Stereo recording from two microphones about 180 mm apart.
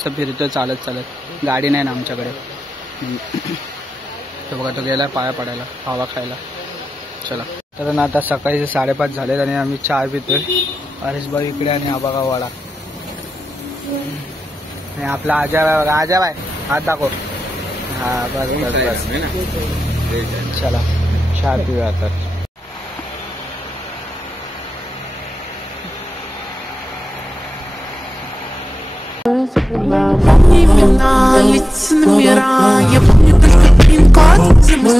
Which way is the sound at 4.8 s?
25° right (ahead or behind).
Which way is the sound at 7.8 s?
5° right (ahead or behind).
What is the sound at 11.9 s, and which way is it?
Speech, 15° left (ahead or behind).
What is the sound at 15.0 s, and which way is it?
Speech, 5° right (ahead or behind).